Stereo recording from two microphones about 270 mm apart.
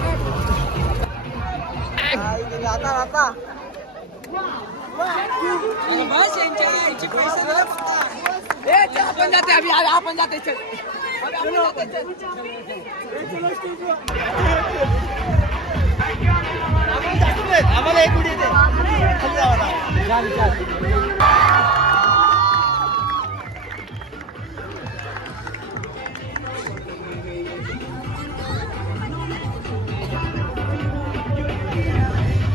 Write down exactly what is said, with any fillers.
आता आता बस यांच्या आईचे पैसे दिले फक्त ए चल आपण जाते अभी आपण जाते चल चलो चलो आम्हाला एक उडी दे खाली जावा चल चल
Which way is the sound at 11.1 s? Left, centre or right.
Left.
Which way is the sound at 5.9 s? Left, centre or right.
Centre.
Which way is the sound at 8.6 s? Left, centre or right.
Left.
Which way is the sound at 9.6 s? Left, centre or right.
Centre.